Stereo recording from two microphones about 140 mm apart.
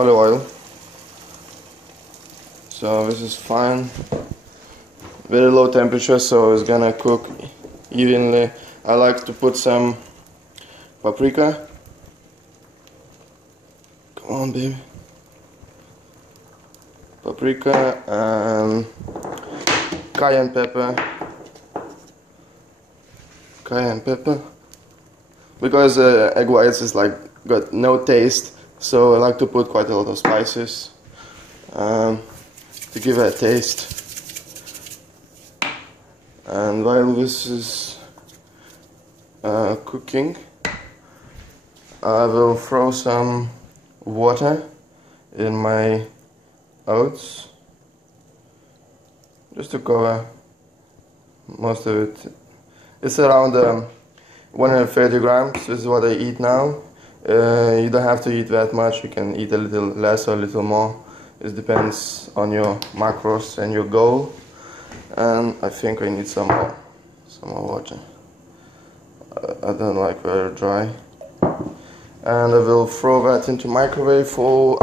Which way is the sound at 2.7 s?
50° right (ahead or behind).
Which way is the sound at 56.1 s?
40° right (ahead or behind).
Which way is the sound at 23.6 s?
45° right (ahead or behind).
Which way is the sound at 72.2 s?
30° right (ahead or behind).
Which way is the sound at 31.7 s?
50° right (ahead or behind).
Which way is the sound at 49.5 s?
40° right (ahead or behind).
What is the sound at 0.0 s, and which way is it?
Speech, 50° right (ahead or behind).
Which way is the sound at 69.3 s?
35° right (ahead or behind).